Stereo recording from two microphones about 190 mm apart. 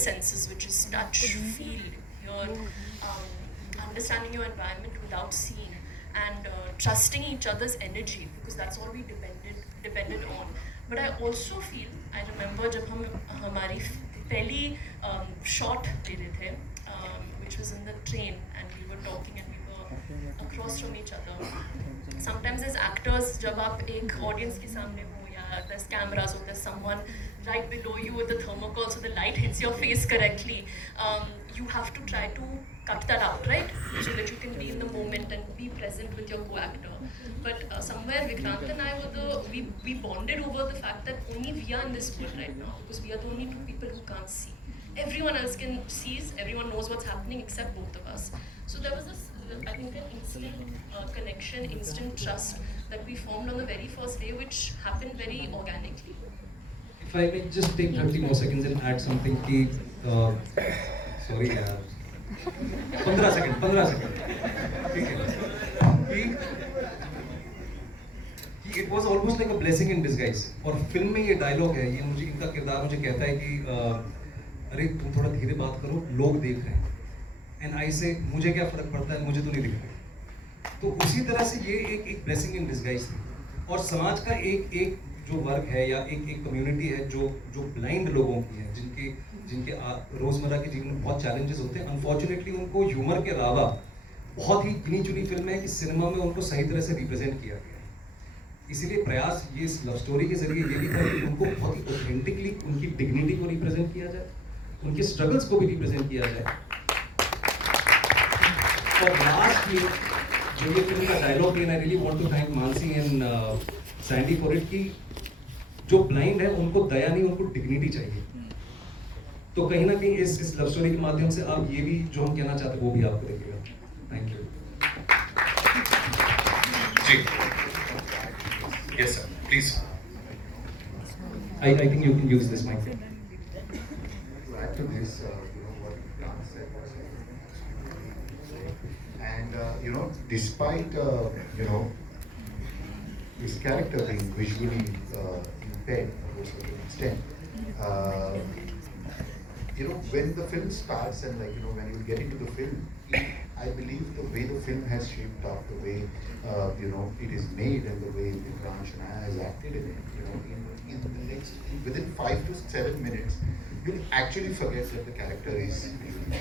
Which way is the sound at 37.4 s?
45° left (ahead or behind).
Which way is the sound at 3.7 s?
75° left (ahead or behind).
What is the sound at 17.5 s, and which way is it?
A woman's voice, 80° left.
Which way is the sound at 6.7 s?
80° left.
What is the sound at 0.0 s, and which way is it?
A woman's voice, 75° left (ahead or behind).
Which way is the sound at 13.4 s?
75° left (ahead or behind).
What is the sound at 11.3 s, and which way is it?
A woman's voice, 80° left.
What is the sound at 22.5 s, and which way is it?
A woman's voice, 75° left (ahead or behind).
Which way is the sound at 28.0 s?
75° left (ahead or behind).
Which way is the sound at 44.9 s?
45° left (ahead or behind).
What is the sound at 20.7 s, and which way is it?
A woman's voice, 75° left (ahead or behind).